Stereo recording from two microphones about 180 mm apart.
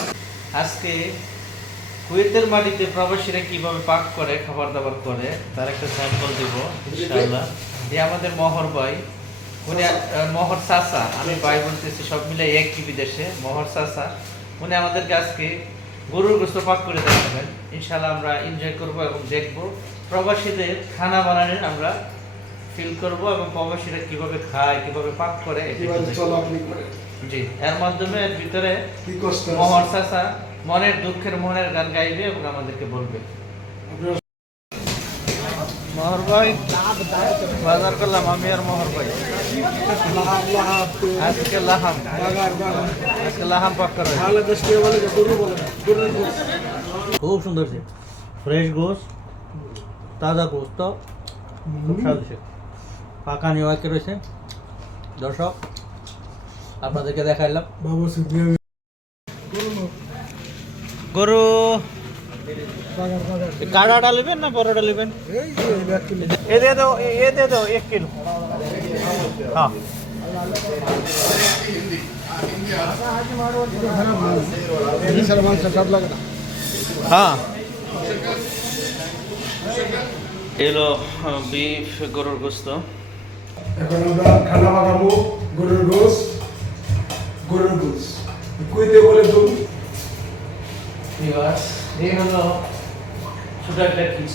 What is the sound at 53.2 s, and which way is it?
Speech, 15° right (ahead or behind).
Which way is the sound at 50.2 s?
20° right (ahead or behind).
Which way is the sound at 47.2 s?
20° right (ahead or behind).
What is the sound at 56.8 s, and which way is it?
Speech, 20° right (ahead or behind).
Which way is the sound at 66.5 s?
15° right (ahead or behind).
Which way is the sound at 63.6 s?
25° right (ahead or behind).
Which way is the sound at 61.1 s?
10° right (ahead or behind).